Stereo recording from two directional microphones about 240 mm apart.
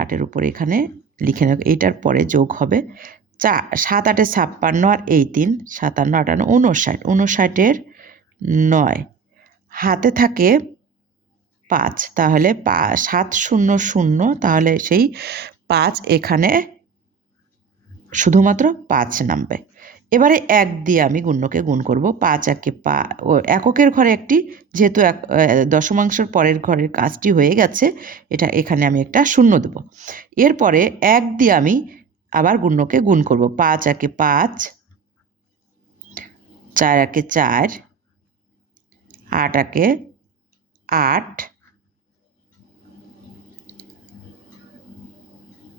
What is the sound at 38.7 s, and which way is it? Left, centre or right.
Clicking, right.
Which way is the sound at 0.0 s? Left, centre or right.
Right.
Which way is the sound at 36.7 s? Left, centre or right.
Right.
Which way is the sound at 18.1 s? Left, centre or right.
Right.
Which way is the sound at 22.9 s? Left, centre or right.
Right.